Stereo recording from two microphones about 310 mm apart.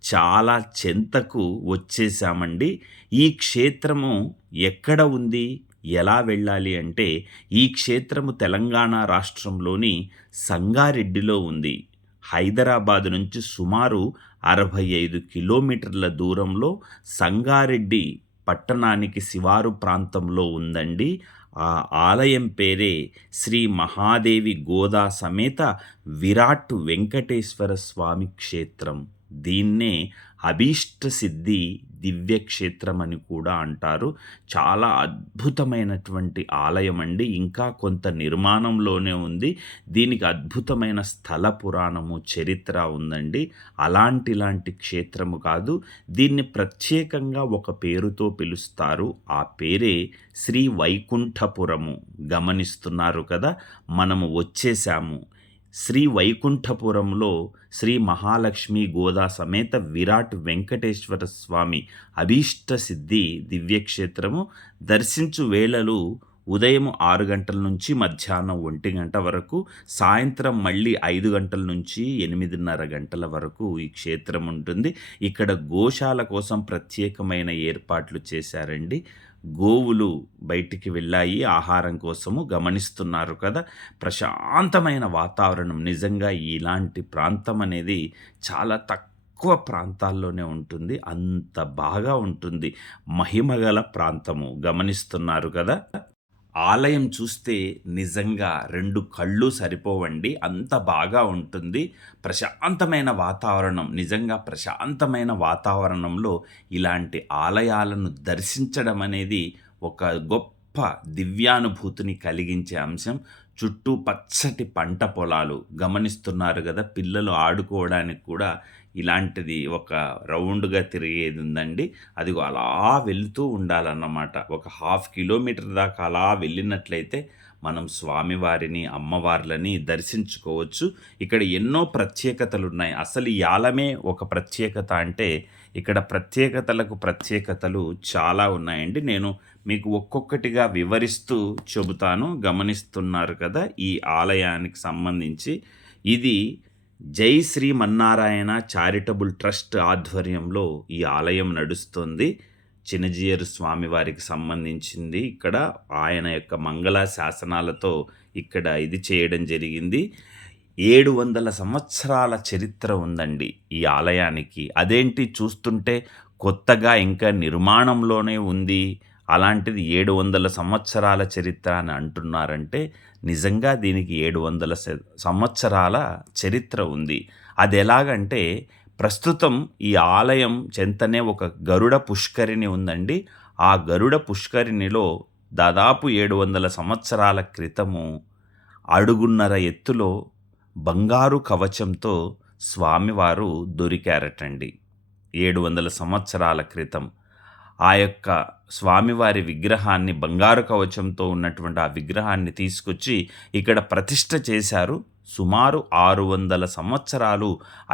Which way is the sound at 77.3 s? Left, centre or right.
Left.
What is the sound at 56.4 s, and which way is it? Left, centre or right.
Speech, left.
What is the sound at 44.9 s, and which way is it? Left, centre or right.
Speech, left.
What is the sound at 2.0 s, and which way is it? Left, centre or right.
Speech, left.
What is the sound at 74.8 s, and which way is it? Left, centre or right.
Speech, centre.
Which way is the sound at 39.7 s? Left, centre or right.
Left.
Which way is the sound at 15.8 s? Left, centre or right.
Left.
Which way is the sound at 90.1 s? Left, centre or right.
Left.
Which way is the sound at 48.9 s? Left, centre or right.
Left.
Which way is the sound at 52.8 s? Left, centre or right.
Left.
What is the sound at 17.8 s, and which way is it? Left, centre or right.
Speech, left.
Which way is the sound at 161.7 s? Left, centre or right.
Centre.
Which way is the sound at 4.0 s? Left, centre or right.
Left.